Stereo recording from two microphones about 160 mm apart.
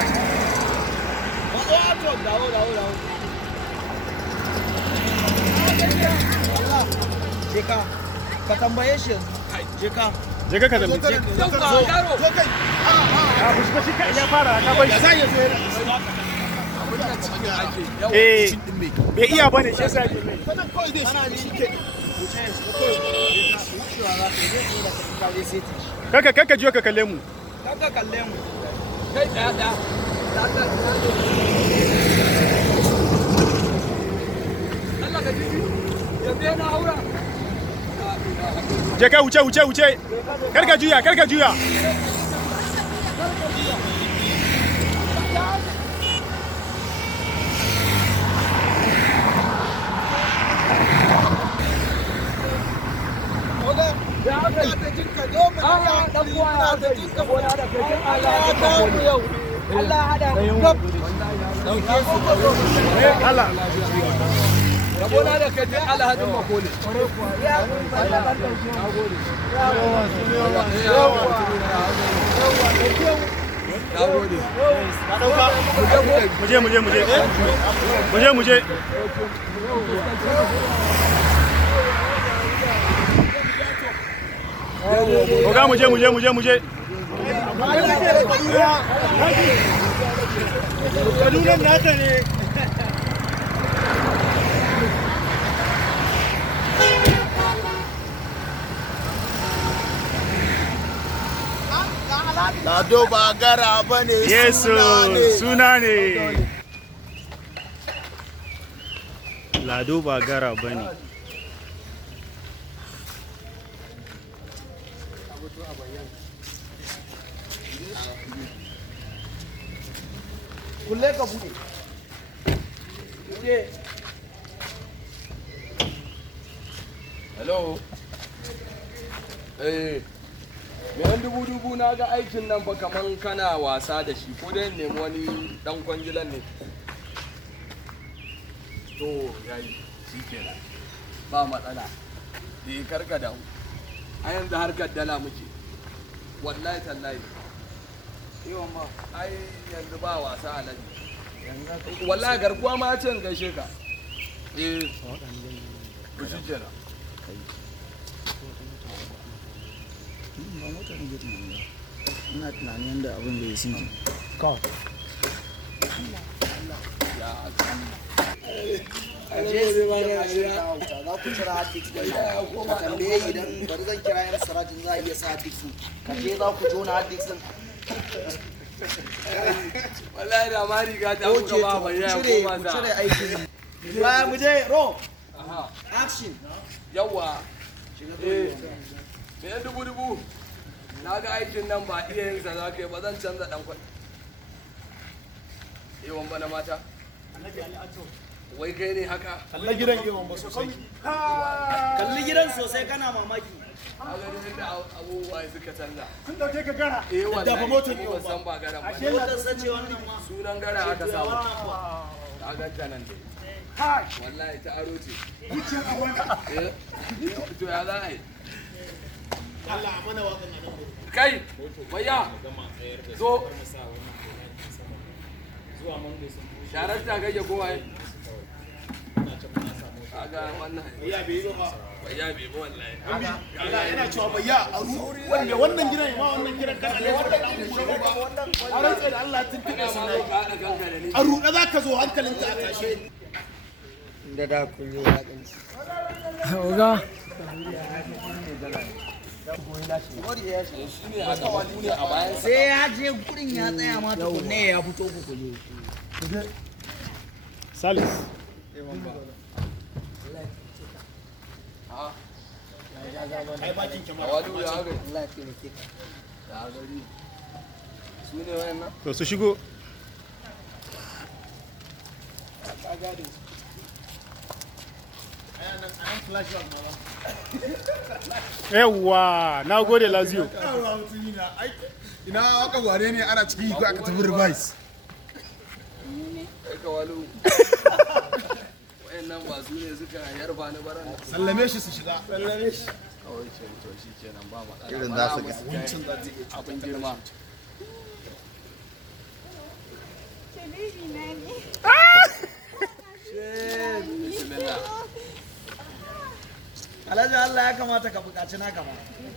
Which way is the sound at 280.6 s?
85° right.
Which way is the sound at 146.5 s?
5° left (ahead or behind).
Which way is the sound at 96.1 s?
45° left (ahead or behind).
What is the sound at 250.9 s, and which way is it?
A man's voice, 45° right (ahead or behind).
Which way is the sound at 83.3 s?
90° left.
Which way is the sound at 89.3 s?
75° left (ahead or behind).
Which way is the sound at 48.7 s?
70° left (ahead or behind).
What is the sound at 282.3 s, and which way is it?
A man's voice, 90° right.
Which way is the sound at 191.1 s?
15° left (ahead or behind).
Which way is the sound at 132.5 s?
20° left (ahead or behind).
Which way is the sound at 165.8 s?
75° right (ahead or behind).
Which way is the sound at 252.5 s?
90° left.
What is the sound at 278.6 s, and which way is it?
A man's voice, 5° left (ahead or behind).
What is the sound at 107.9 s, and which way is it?
Chicken, 90° right.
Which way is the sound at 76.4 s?
15° left (ahead or behind).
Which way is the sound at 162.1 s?
90° right.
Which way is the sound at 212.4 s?
15° left (ahead or behind).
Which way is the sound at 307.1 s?
90° right.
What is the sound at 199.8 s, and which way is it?
A man's voice, 80° right.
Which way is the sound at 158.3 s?
30° left (ahead or behind).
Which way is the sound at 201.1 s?
Centre (ahead or behind).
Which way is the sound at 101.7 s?
20° left (ahead or behind).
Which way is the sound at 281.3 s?
75° right (ahead or behind).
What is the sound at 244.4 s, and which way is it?
Speech, 65° right (ahead or behind).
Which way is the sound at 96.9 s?
65° left (ahead or behind).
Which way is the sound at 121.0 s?
25° right (ahead or behind).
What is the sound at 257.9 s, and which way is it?
Speech, 40° left (ahead or behind).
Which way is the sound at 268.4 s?
10° left (ahead or behind).